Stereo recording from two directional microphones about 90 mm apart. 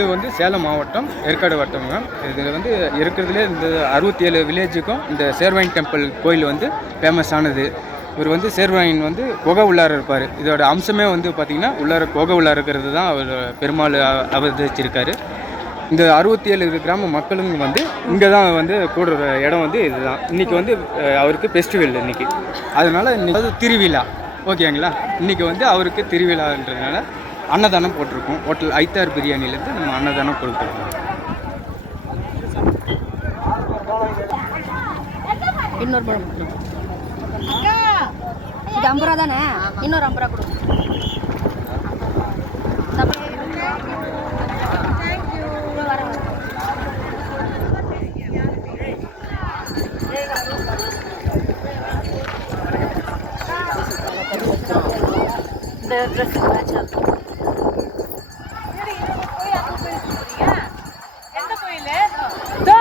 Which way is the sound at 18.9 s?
Centre (ahead or behind).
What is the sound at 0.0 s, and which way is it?
Speech, 25° right (ahead or behind).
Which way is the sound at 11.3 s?
20° right (ahead or behind).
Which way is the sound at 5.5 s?
25° right (ahead or behind).